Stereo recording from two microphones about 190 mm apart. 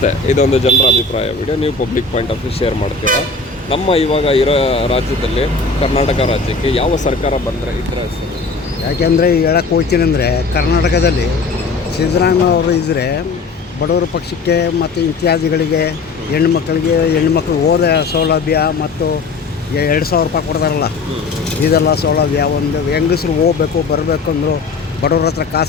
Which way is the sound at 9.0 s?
55° left (ahead or behind).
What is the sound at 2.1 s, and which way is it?
Speech, 30° left (ahead or behind).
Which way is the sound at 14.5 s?
60° left (ahead or behind).